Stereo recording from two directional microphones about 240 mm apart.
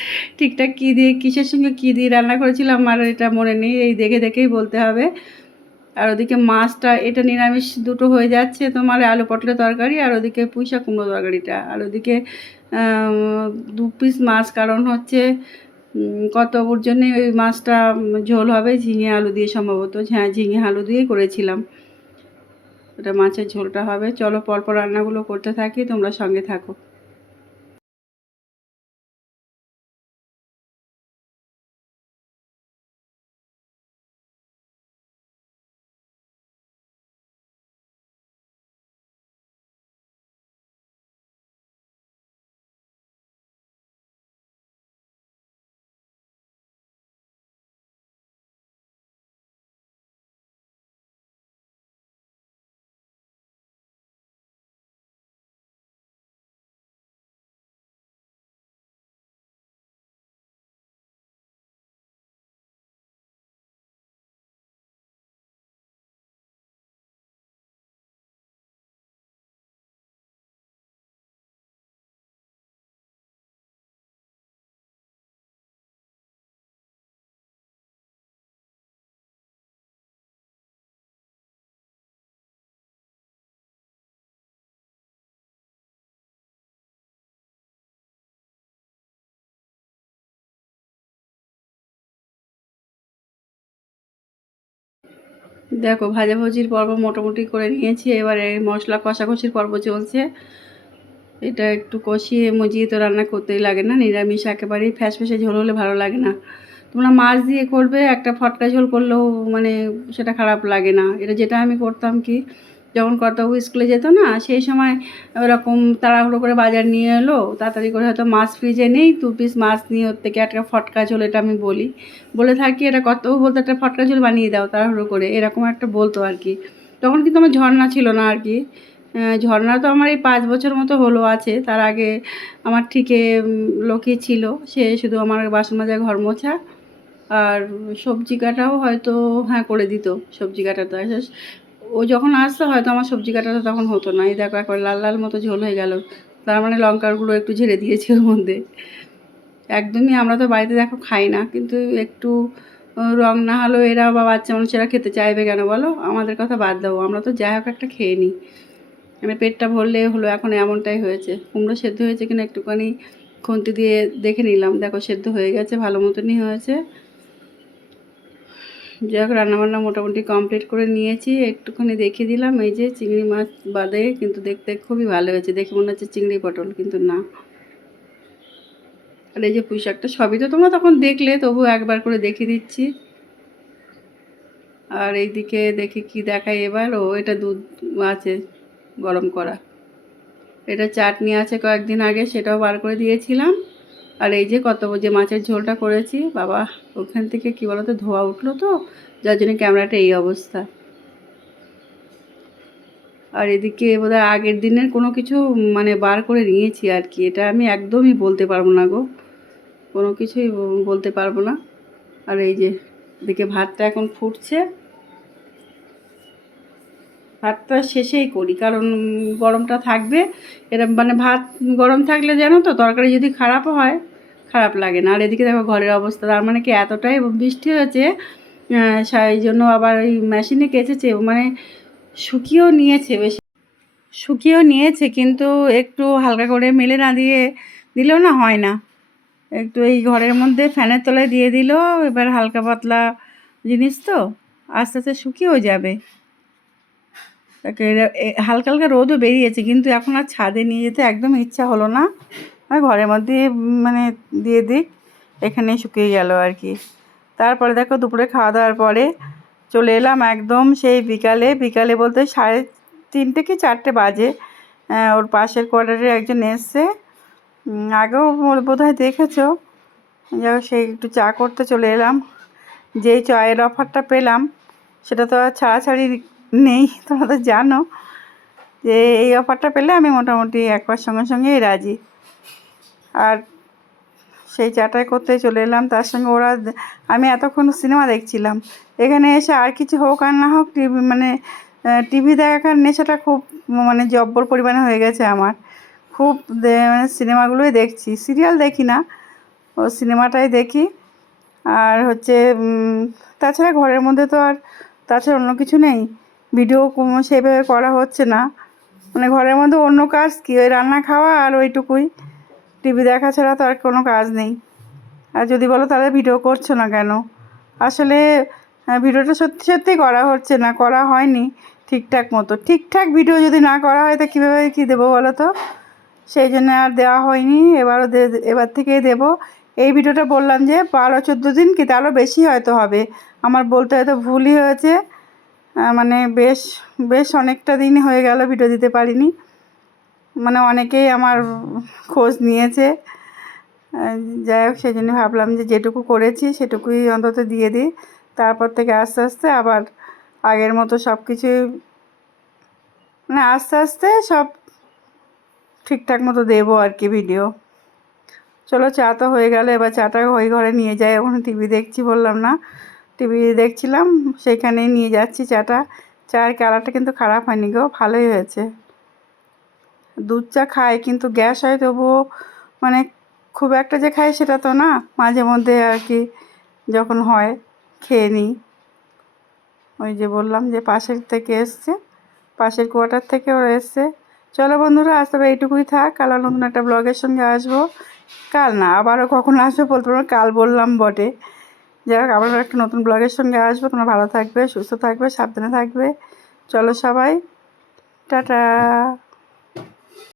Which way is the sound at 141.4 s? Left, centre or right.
Centre.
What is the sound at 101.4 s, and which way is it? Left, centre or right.
Speech, centre.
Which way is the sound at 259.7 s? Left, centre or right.
Centre.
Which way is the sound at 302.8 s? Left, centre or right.
Centre.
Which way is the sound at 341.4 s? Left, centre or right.
Left.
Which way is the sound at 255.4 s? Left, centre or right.
Centre.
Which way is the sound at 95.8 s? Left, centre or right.
Centre.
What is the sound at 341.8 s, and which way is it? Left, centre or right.
Speech, centre.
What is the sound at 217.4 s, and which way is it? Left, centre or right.
A woman's voice, centre.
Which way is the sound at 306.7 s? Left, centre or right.
Centre.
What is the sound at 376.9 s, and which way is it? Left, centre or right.
Speech, centre.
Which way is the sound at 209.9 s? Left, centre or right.
Centre.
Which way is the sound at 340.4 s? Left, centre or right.
Centre.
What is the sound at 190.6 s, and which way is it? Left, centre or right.
Speech, centre.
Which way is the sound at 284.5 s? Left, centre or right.
Centre.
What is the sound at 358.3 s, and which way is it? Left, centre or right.
Speech, centre.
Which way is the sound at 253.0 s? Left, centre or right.
Left.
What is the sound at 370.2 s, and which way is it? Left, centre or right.
Speech, centre.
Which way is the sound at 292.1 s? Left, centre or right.
Centre.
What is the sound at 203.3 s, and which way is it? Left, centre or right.
Speech, centre.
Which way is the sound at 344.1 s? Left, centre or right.
Centre.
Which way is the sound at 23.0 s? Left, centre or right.
Centre.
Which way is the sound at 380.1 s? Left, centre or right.
Centre.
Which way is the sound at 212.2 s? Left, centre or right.
Centre.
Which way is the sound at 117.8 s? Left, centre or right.
Centre.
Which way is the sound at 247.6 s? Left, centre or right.
Centre.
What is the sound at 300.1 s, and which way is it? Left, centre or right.
Speech, centre.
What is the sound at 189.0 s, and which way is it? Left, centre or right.
Speech, centre.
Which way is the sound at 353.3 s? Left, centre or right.
Centre.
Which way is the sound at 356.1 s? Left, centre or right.
Centre.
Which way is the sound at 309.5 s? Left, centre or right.
Centre.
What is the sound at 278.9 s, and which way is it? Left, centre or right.
Speech, centre.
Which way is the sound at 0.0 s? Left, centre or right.
Centre.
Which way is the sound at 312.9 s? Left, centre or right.
Centre.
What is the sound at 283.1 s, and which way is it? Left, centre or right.
Speech, centre.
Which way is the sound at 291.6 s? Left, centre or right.
Centre.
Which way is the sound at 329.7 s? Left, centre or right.
Centre.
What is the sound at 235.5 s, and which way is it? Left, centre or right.
Speech, centre.